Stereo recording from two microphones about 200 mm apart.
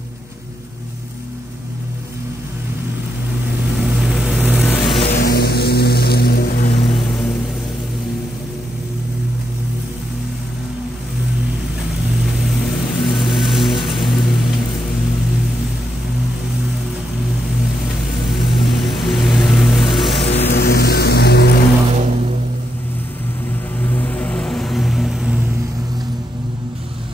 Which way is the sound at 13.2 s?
25° left (ahead or behind).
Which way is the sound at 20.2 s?
30° left (ahead or behind).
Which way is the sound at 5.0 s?
50° left (ahead or behind).